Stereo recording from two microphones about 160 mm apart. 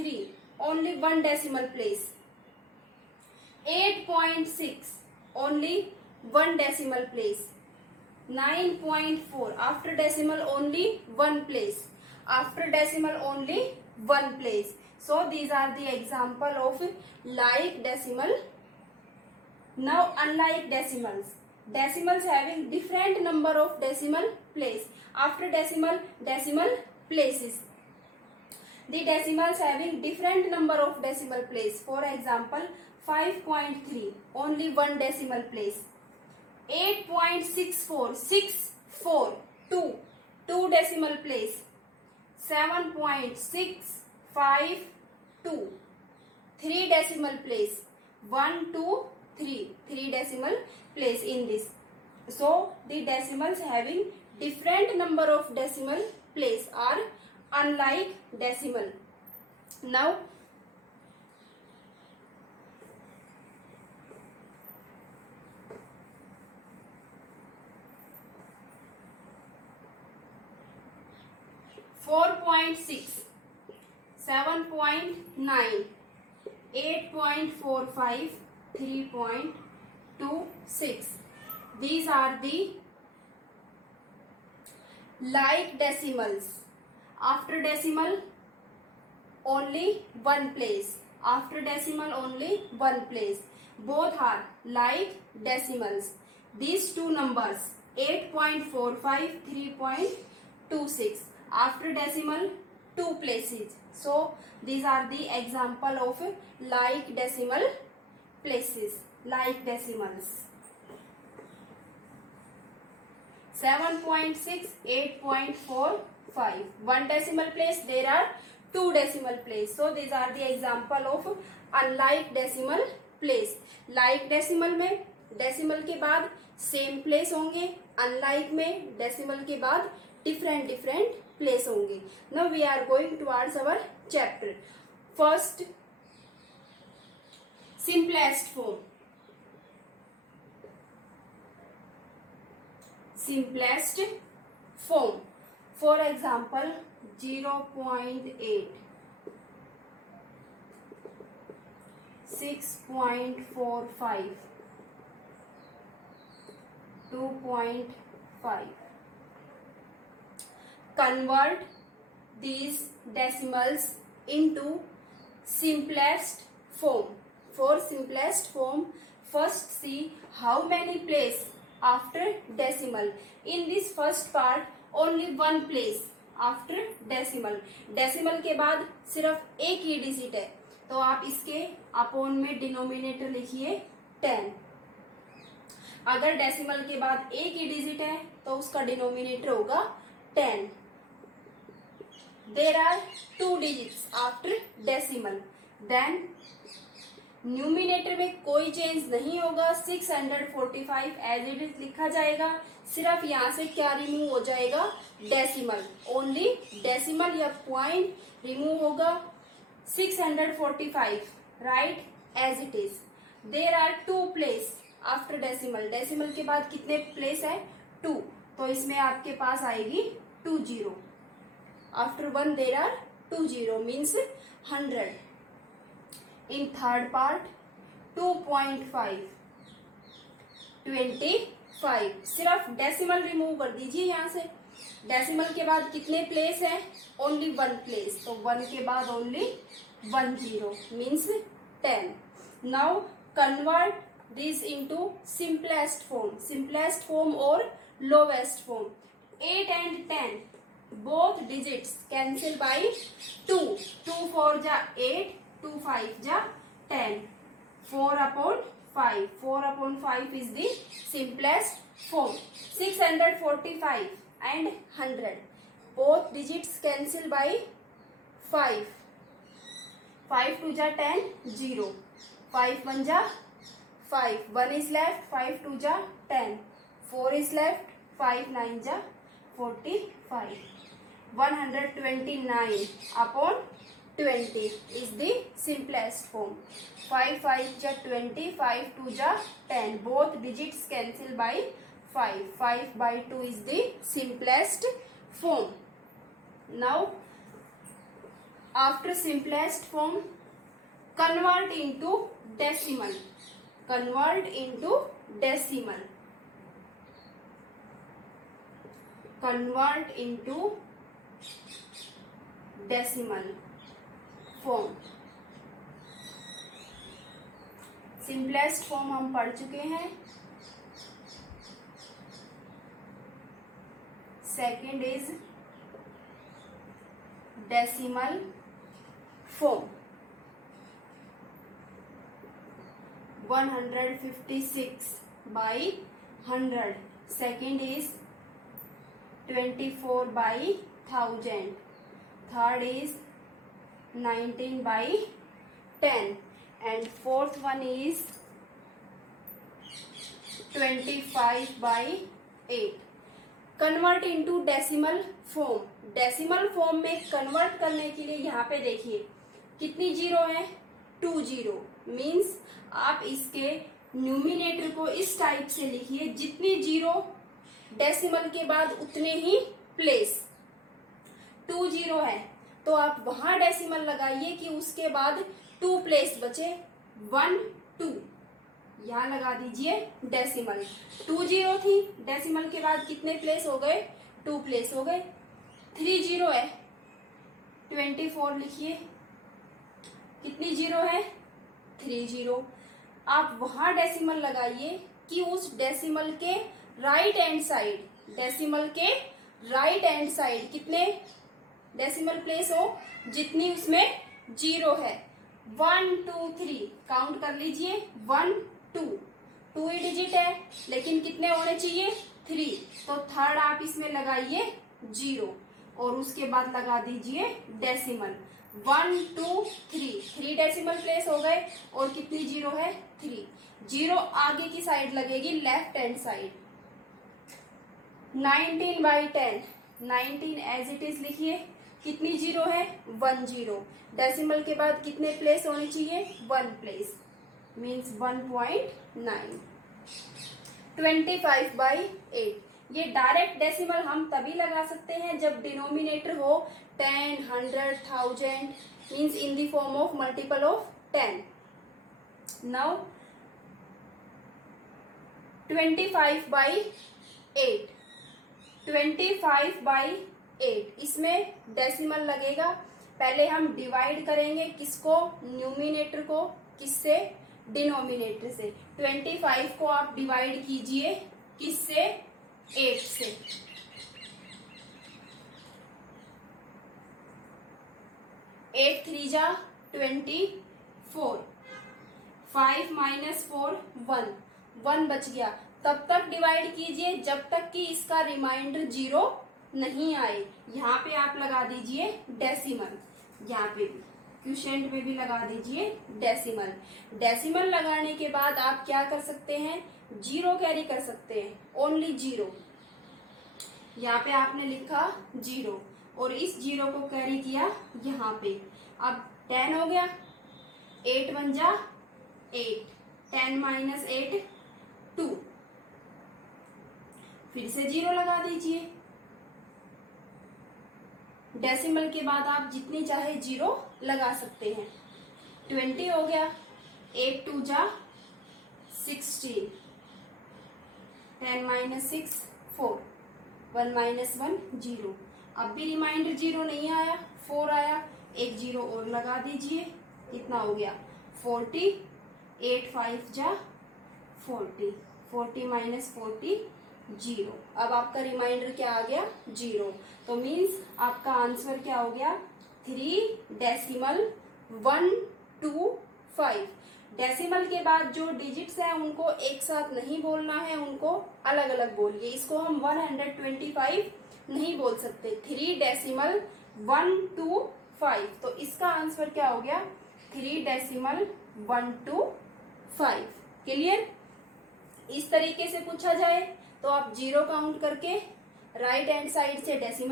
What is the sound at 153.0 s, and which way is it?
A woman's voice, 20° right (ahead or behind).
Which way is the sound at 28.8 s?
20° right (ahead or behind).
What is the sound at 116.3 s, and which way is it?
A woman's voice, 20° right (ahead or behind).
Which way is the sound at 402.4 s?
40° right (ahead or behind).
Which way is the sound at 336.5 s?
25° right (ahead or behind).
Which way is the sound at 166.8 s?
30° right (ahead or behind).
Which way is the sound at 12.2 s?
20° right (ahead or behind).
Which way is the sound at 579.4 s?
35° right (ahead or behind).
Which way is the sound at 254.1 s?
20° right (ahead or behind).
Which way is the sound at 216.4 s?
20° right (ahead or behind).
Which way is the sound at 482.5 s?
20° right (ahead or behind).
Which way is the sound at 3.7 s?
20° right (ahead or behind).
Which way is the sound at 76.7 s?
20° right (ahead or behind).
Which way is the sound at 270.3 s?
20° right (ahead or behind).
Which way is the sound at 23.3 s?
25° right (ahead or behind).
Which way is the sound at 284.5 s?
20° right (ahead or behind).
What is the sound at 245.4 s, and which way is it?
A woman's voice, 35° right (ahead or behind).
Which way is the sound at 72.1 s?
25° right (ahead or behind).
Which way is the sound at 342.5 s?
20° right (ahead or behind).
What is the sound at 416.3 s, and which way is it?
A woman's voice, 20° right (ahead or behind).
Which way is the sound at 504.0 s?
20° right (ahead or behind).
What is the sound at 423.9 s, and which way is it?
A woman's voice, 20° right (ahead or behind).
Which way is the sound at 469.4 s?
35° right (ahead or behind).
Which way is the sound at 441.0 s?
20° right (ahead or behind).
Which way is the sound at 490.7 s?
20° right (ahead or behind).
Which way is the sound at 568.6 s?
20° right (ahead or behind).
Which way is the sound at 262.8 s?
25° right (ahead or behind).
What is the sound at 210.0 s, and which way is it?
A woman's voice, 20° right (ahead or behind).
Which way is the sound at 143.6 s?
25° right (ahead or behind).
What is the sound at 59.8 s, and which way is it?
A woman's voice, 25° right (ahead or behind).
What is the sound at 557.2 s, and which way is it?
A woman's voice, 20° right (ahead or behind).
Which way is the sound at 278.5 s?
20° right (ahead or behind).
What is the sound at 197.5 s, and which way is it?
A woman's voice, 20° right (ahead or behind).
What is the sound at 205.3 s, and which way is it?
A woman's voice, 25° right (ahead or behind).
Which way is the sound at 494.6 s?
20° right (ahead or behind).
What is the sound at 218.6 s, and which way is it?
A woman's voice, 20° right (ahead or behind).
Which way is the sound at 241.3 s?
30° right (ahead or behind).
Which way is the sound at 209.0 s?
30° right (ahead or behind).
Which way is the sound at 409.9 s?
20° right (ahead or behind).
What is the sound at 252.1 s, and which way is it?
A woman's voice, 35° right (ahead or behind).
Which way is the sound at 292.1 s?
15° right (ahead or behind).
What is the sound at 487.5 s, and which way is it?
A woman's voice, 35° right (ahead or behind).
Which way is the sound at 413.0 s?
20° right (ahead or behind).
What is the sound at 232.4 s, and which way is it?
A woman's voice, 30° right (ahead or behind).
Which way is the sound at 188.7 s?
30° right (ahead or behind).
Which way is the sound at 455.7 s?
20° right (ahead or behind).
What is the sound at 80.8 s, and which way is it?
A woman's voice, 30° right (ahead or behind).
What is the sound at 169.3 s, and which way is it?
A woman's voice, 20° right (ahead or behind).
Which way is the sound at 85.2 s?
25° right (ahead or behind).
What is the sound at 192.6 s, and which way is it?
A woman's voice, 20° right (ahead or behind).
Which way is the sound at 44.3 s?
20° right (ahead or behind).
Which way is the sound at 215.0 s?
30° right (ahead or behind).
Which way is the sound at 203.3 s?
35° right (ahead or behind).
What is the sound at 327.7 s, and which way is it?
A woman's voice, centre (ahead or behind).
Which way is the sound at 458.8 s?
20° right (ahead or behind).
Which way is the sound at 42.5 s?
20° right (ahead or behind).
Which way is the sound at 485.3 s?
35° right (ahead or behind).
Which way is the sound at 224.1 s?
30° right (ahead or behind).